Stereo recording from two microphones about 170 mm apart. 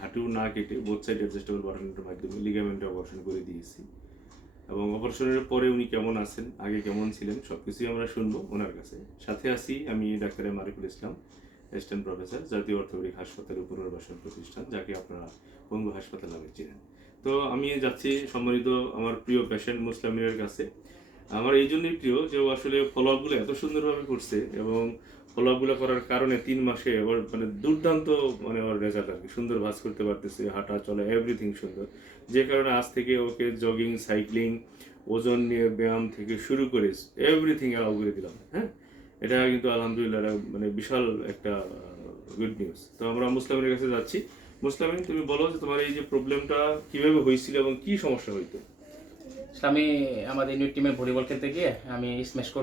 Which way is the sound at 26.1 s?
55° left (ahead or behind).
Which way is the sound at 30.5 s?
50° left (ahead or behind).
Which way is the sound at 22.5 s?
45° left (ahead or behind).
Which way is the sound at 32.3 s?
50° left (ahead or behind).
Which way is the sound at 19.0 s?
55° left (ahead or behind).